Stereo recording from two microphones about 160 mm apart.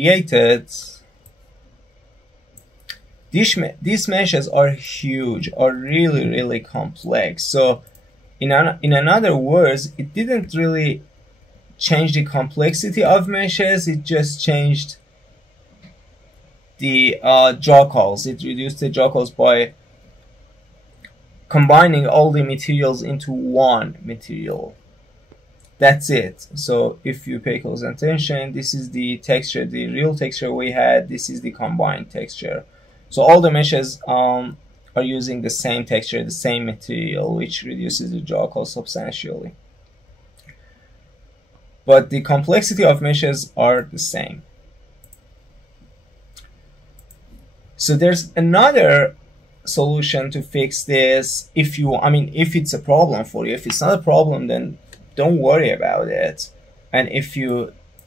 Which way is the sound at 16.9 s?
40° right (ahead or behind).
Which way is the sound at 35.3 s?
Centre (ahead or behind).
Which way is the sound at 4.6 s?
45° right (ahead or behind).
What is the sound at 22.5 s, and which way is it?
Speech, centre (ahead or behind).